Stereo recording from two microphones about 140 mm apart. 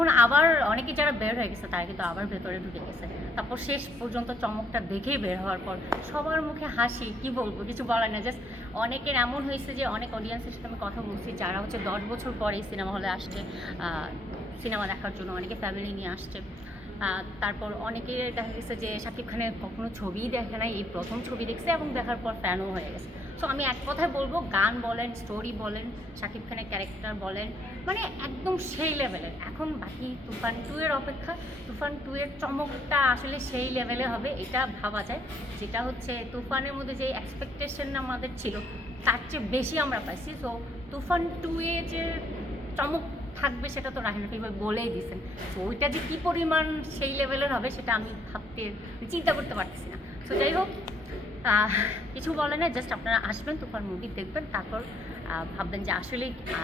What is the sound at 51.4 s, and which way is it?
A woman's voice, 20° right (ahead or behind).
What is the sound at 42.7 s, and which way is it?
A woman's voice, 15° right (ahead or behind).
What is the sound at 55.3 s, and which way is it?
A woman's voice, 10° right (ahead or behind).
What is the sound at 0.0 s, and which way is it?
A woman's voice, 15° right (ahead or behind).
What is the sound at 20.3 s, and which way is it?
A woman's voice, 20° right (ahead or behind).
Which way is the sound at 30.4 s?
15° right (ahead or behind).